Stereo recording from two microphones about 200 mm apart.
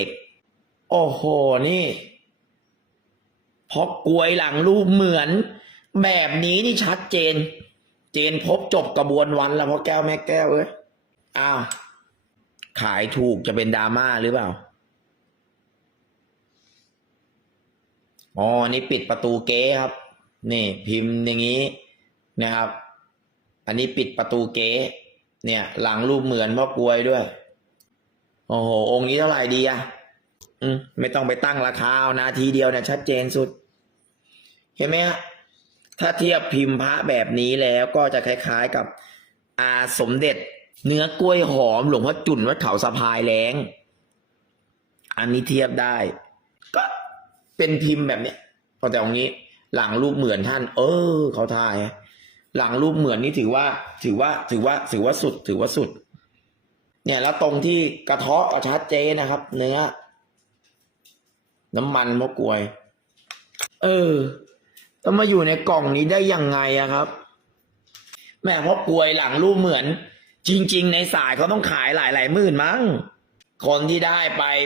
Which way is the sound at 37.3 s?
35° right (ahead or behind).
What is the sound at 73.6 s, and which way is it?
A man's voice, 25° right (ahead or behind).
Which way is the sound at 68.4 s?
20° right (ahead or behind).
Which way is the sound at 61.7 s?
25° right (ahead or behind).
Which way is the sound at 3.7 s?
30° right (ahead or behind).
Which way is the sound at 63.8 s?
30° right (ahead or behind).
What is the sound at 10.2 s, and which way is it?
Speech, 40° right (ahead or behind).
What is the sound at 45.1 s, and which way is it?
Speech, 40° right (ahead or behind).